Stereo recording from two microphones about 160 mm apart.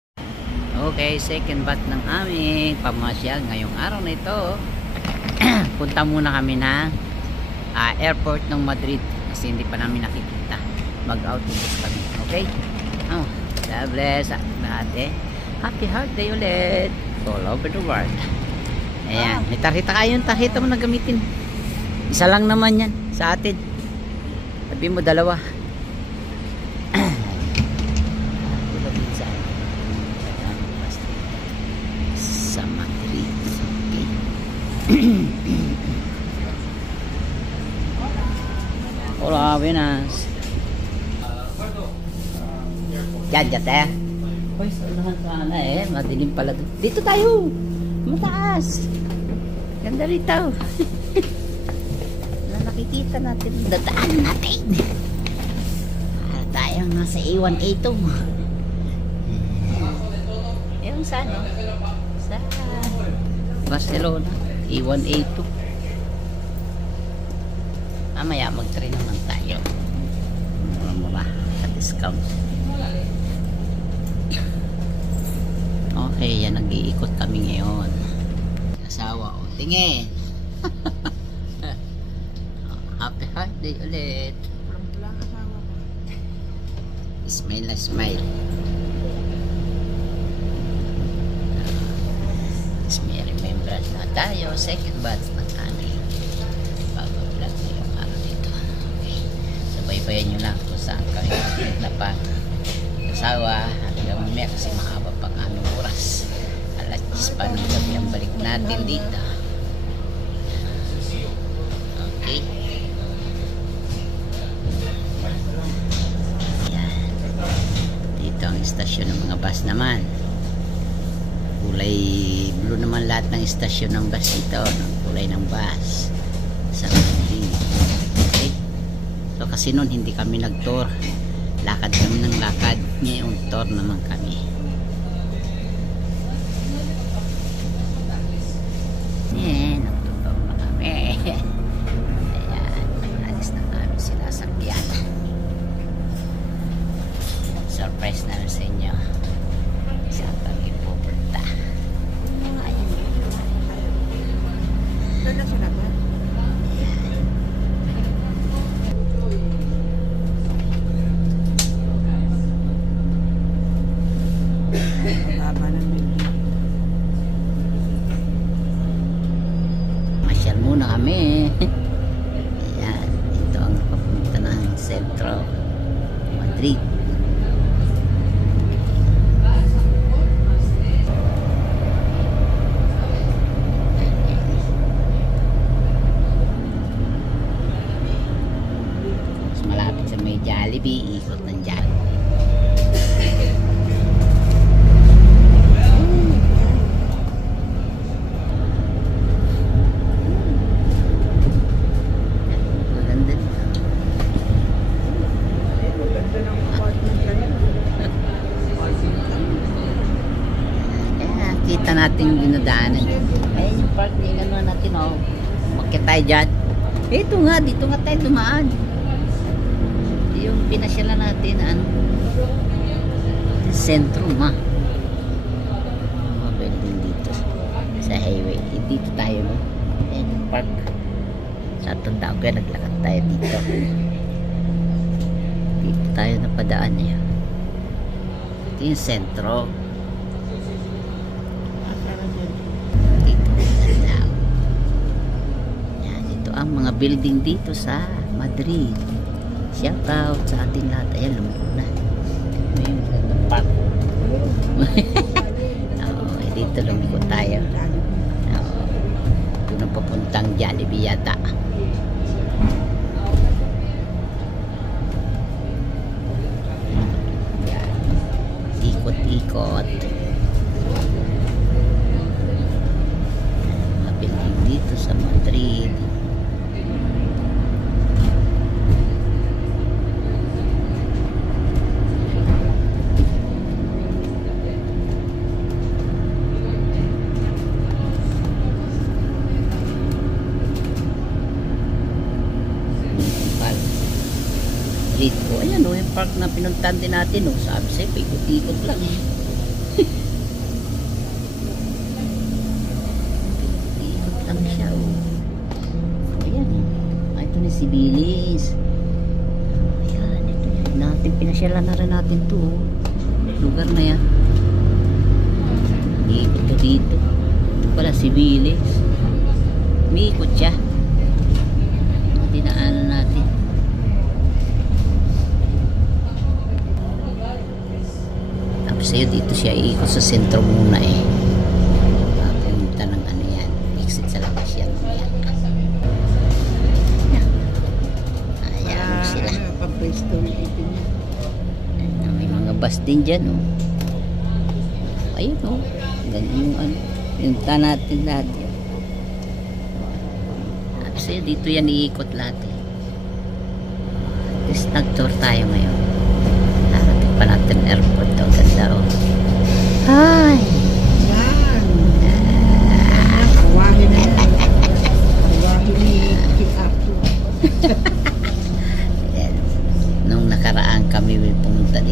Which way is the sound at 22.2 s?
20° right (ahead or behind).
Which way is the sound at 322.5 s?
5° right (ahead or behind).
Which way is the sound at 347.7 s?
10° right (ahead or behind).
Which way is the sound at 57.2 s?
10° left (ahead or behind).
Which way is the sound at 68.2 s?
10° right (ahead or behind).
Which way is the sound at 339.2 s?
90° right.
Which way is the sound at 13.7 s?
Centre (ahead or behind).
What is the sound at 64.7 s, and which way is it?
Speech, 5° right (ahead or behind).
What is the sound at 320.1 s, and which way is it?
Speech, 10° right (ahead or behind).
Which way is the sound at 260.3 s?
5° left (ahead or behind).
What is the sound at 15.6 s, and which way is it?
Speech, 15° right (ahead or behind).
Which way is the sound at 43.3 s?
15° right (ahead or behind).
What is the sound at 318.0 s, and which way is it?
Speech, 5° right (ahead or behind).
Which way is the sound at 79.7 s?
30° right (ahead or behind).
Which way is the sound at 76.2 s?
10° right (ahead or behind).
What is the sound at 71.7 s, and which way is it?
Vehicle, 10° left (ahead or behind).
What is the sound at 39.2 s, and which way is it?
Speech, 10° right (ahead or behind).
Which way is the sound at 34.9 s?
10° right (ahead or behind).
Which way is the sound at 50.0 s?
5° left (ahead or behind).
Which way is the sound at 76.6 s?
10° right (ahead or behind).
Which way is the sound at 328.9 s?
10° left (ahead or behind).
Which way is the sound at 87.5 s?
20° right (ahead or behind).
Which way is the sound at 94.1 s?
10° right (ahead or behind).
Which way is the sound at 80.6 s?
5° left (ahead or behind).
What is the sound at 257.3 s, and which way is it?
Speech, 10° left (ahead or behind).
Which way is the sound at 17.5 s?
Centre (ahead or behind).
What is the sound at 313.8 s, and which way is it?
Speech, 15° right (ahead or behind).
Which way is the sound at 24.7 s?
15° right (ahead or behind).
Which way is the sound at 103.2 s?
15° right (ahead or behind).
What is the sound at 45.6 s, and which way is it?
Speech, 30° right (ahead or behind).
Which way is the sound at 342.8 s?
10° right (ahead or behind).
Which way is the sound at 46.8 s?
25° right (ahead or behind).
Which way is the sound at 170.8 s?
30° right (ahead or behind).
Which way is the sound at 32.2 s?
90° right.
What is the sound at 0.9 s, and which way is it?
Speech, 5° right (ahead or behind).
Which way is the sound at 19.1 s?
5° right (ahead or behind).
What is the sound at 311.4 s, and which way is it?
A woman's voice, 15° right (ahead or behind).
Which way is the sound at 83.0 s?
5° left (ahead or behind).